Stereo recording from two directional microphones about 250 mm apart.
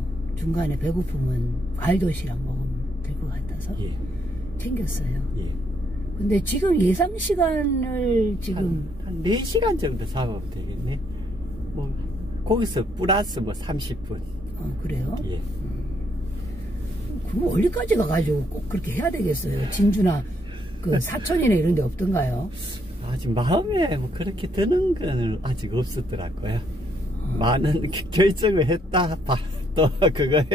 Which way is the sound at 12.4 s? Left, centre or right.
Centre.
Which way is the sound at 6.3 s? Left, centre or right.
Centre.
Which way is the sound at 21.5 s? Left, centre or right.
Centre.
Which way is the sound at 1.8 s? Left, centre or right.
Centre.